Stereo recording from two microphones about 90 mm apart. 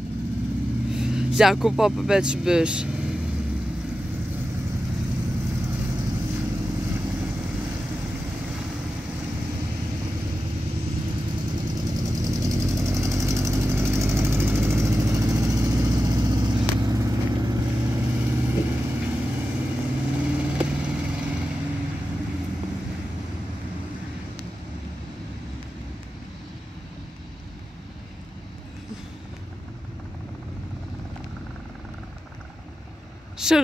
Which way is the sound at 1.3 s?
5° right (ahead or behind).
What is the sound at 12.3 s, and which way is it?
Vehicle, 35° right (ahead or behind).